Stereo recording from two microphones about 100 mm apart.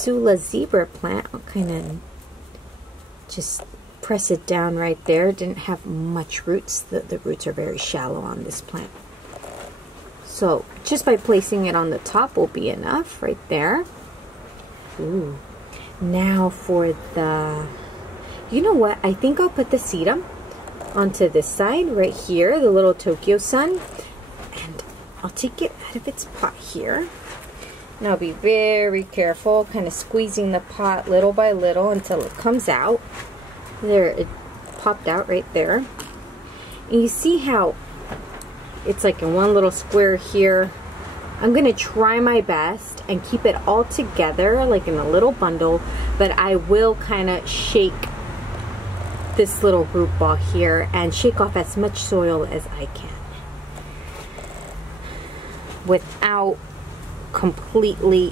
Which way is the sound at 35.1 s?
55° right (ahead or behind).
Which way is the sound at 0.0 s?
45° right (ahead or behind).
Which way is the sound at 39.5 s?
45° right (ahead or behind).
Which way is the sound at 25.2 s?
60° right (ahead or behind).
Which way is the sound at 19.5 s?
45° right (ahead or behind).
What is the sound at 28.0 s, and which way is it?
Speech, 85° right.